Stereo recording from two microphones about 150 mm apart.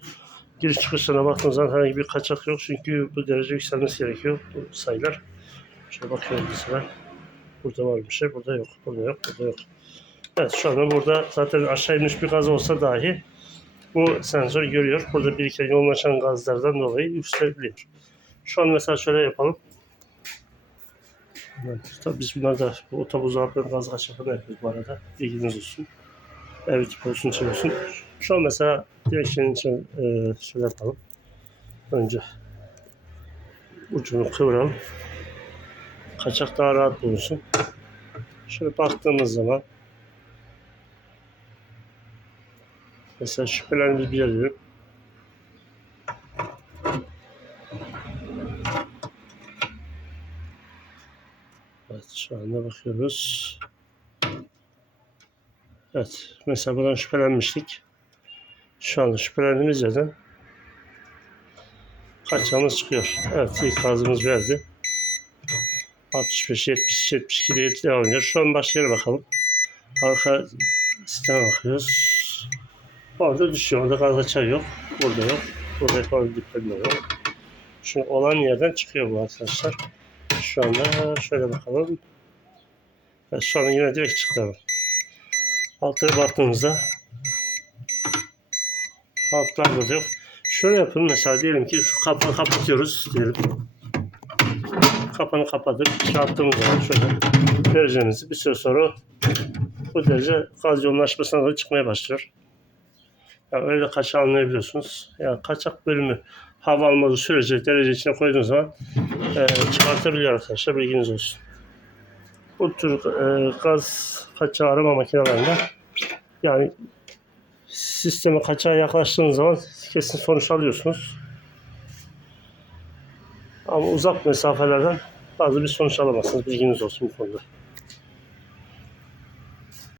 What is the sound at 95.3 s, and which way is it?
Speech, 10° right (ahead or behind).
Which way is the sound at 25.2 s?
Centre (ahead or behind).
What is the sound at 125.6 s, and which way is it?
Speech, centre (ahead or behind).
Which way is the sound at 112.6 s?
20° left (ahead or behind).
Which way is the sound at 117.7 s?
40° left (ahead or behind).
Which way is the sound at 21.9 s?
15° left (ahead or behind).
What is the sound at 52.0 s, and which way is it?
Speech, 5° left (ahead or behind).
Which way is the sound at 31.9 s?
25° right (ahead or behind).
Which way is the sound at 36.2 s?
10° left (ahead or behind).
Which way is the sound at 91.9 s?
20° left (ahead or behind).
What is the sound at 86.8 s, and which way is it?
Alarm, 60° left (ahead or behind).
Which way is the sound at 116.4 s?
30° left (ahead or behind).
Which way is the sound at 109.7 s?
Centre (ahead or behind).